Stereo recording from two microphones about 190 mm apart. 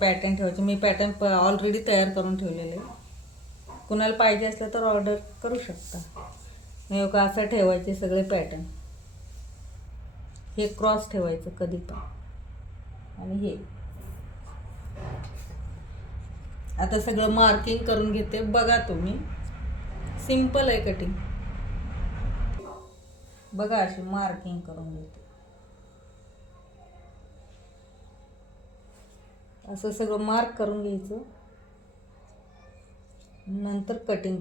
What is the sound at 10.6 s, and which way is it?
Speech, 25° left (ahead or behind).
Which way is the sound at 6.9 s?
25° left (ahead or behind).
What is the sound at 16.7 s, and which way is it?
A woman's voice, 35° left (ahead or behind).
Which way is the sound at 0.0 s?
30° left (ahead or behind).